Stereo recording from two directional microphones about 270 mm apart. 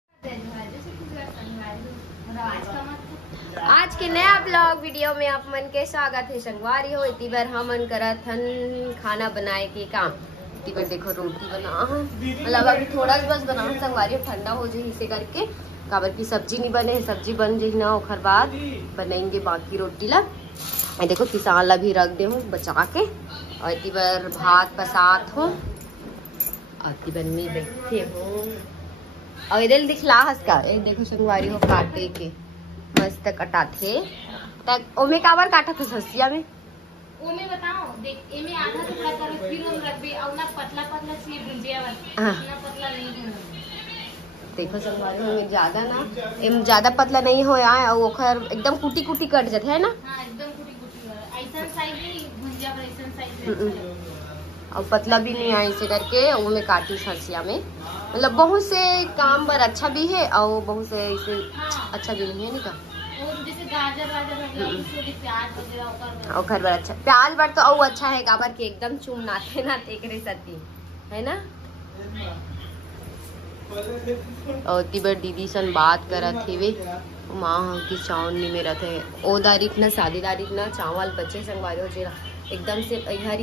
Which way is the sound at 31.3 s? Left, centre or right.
Centre.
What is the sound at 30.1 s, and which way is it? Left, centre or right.
A woman's voice, centre.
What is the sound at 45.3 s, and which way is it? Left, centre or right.
Speech, left.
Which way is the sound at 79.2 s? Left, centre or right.
Left.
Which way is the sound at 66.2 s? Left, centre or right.
Centre.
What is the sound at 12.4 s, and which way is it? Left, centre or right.
A woman's voice, centre.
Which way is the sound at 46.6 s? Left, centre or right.
Centre.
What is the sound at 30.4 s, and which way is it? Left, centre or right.
A woman's voice, centre.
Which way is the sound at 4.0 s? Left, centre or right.
Centre.